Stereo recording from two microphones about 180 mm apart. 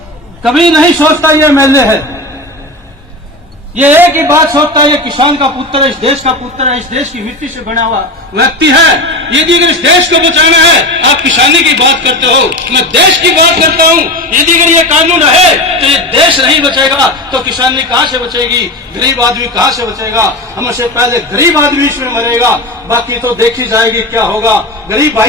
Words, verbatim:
कभी नहीं सोचता ये एमएलए है, ये एक ही बात सोचता है ये किसान का पुत्र है, इस देश का पुत्र है, इस देश की मिट्टी से बना हुआ व्यक्ति है। यदि अगर इस देश को बचाना है, आप किसानी की बात करते हो, मैं देश की बात करता हूं। यदि अगर ये कानून है तो ये देश नहीं बचेगा तो किसानी कहां से बचेगी, गरीब आदमी कहां से बचेगा। हमसे पहले गरीब आदमी इसमें मरेगा, बाकी तो देखी जाएगी क्या होगा। गरीब भाई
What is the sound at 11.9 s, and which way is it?
Speech, 75° right (ahead or behind).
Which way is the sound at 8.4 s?
80° right.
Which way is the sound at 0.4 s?
Centre (ahead or behind).